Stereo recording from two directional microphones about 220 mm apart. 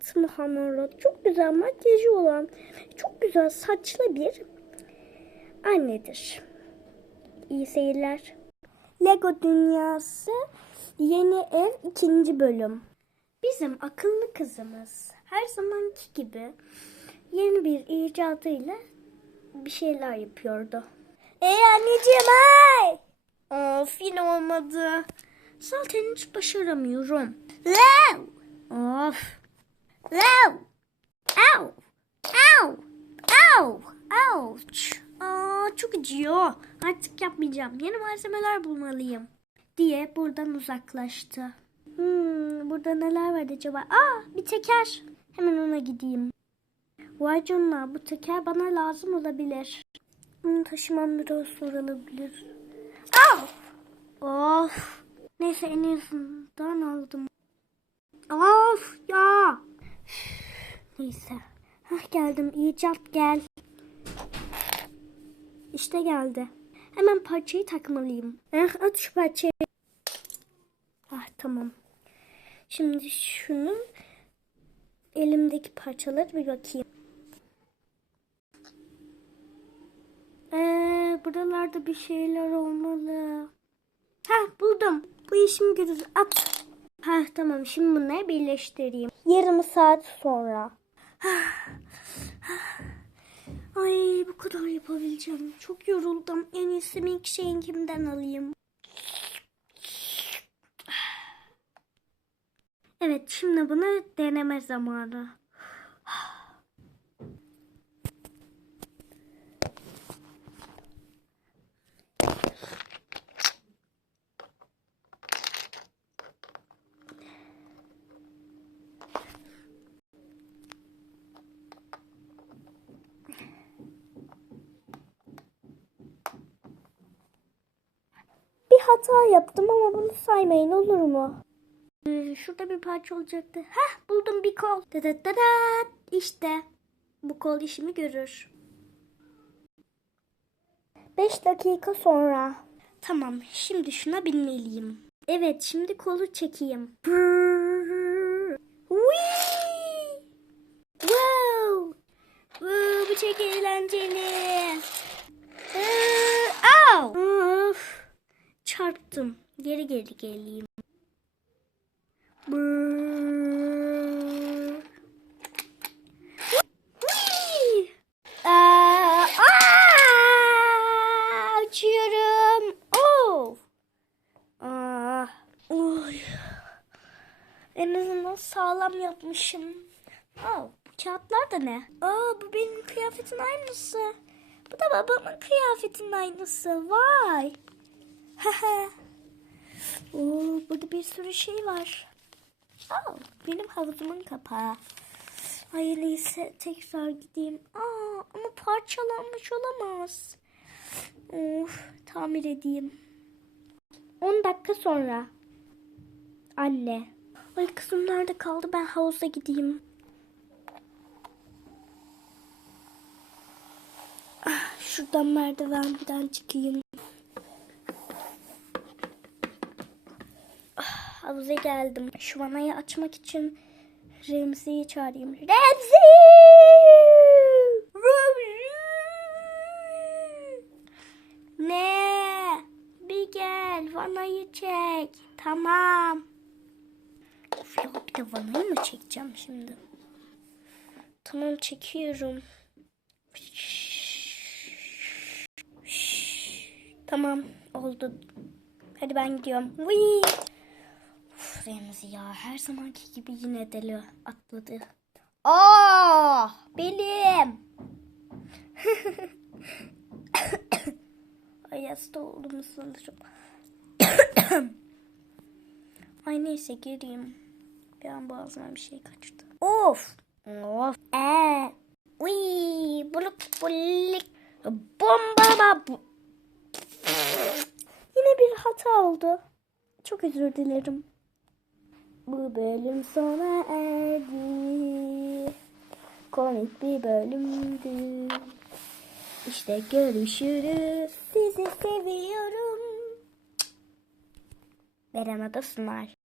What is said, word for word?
Hamurlu, çok güzel makyajı olan, çok güzel saçlı bir annedir. İyi seyirler. Lego Dünyası Yeni Ev ikinci bölüm. Bizim akıllı kızımız her zamanki gibi yeni bir icadıyla bir şeyler yapıyordu. Ey anneciğim ay! Of yine olmadı. Zaten hiç başaramıyorum. Wow! Of! Wow! Ow! Ow! Ow! Ouch! Aa, çok acıyor. Artık yapmayacağım. Yeni malzemeler bulmalıyım. Diye buradan uzaklaştı. Hmm, burada neler var acaba? Aa, bir teker. Hemen ona gideyim. Vay canına, bu teker bana lazım olabilir. Bunu taşımam biraz zor olabilir. Of! Of! Neyse en azından aldım. Of ya! Neyse. Hah, geldim. İcat gel. İşte geldi. Hemen parçayı takmalıyım. Eh, at şu parçayı. Ah tamam. Şimdi şunu elimdeki parçaları bir bakayım. Ee, buralarda bir şeyler olmalı. Heh, buldum. Bu işimi görür. At. Heh, tamam. Şimdi bunları birleştireyim. Yarım saat sonra. Ay, bu kadar yapabileceğim. Çok yoruldum. En iyisi milkshake'i kimden alayım? Evet, şimdi bunu deneme zamanı. Hata yaptım ama bunu saymayın, olur mu? Ee, şurada bir parça olacaktı. Heh, buldum bir kol. Dıdıdıdıt. İşte bu kol işimi görür. Beş dakika sonra. Tamam, şimdi şuna binmeliyim. Evet, şimdi kolu çekeyim. Wow. Wow, bu çok eğlenceli. Aa, of. Çarptım. Geri geri geleyim. Aa, aa, uçuyorum. Oh. Aa, oy. En azından sağlam yapmışım. Aa, bu kağıtlar da ne? Aa, bu benim kıyafetin aynısı. Bu da babamın kıyafetinin aynısı. Vay. Oo, burada bir sürü şey var. Aa, benim havuzumun kapağı. Ay neyse, tekrar gideyim. Aa, ama parçalanmış olamaz. Of, tamir edeyim. on dakika sonra. Anne. Ay kızım nerede kaldı? Ben havuza gideyim. Ah, şuradan merdivenden çıkayım. Havuza geldim. Şu vanayı açmak için Remzi'yi çağırayım. Remzi! Ne? Bir gel, vanayı çek. Tamam. Of ya, bir de vanayı mı çekeceğim şimdi? Tamam, çekiyorum. Tamam, oldu. Hadi ben gidiyorum. Vii. Remzi ya, her zamanki gibi yine deli atladı. Aa, benim. Ay, hasta oldum sanırım. Ay neyse, gireyim. Bir an boğazıma bir şey kaçtı. Of. Of. Eee. Uy, buluk bulik. Bomba bu. Yine bir hata oldu. Çok özür dilerim. Bu bölüm sona erdi. Komik bir bölümdü. İşte görüşürüz. Sizi seviyorum. Beren Adasınar.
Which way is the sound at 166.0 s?
10° right (ahead or behind).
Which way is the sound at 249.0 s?
10° right (ahead or behind).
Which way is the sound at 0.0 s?
Centre (ahead or behind).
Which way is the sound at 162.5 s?
Centre (ahead or behind).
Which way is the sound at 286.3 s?
10° right (ahead or behind).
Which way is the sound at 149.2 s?
10° left (ahead or behind).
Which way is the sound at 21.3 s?
20° right (ahead or behind).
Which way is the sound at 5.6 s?
Centre (ahead or behind).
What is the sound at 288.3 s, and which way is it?
Speech, 30° right (ahead or behind).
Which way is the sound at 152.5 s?
5° right (ahead or behind).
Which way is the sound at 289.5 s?
Centre (ahead or behind).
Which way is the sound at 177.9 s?
5° left (ahead or behind).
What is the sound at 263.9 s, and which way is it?
Cough, centre (ahead or behind).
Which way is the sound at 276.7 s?
Centre (ahead or behind).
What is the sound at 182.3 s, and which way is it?
Speech, 25° right (ahead or behind).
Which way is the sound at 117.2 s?
Centre (ahead or behind).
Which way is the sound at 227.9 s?
10° right (ahead or behind).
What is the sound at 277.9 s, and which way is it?
Speech, 10° right (ahead or behind).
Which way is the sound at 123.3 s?
15° right (ahead or behind).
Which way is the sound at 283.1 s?
15° right (ahead or behind).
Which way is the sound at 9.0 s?
15° right (ahead or behind).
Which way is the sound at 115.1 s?
50° left (ahead or behind).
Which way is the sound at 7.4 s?
Centre (ahead or behind).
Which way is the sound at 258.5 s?
Centre (ahead or behind).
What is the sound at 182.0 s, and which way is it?
Speech, 25° right (ahead or behind).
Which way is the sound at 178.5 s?
Centre (ahead or behind).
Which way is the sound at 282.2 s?
20° right (ahead or behind).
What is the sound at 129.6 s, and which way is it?
Child singing, 10° left (ahead or behind).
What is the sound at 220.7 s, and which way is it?
A woman's voice, 5° left (ahead or behind).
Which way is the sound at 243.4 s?
Centre (ahead or behind).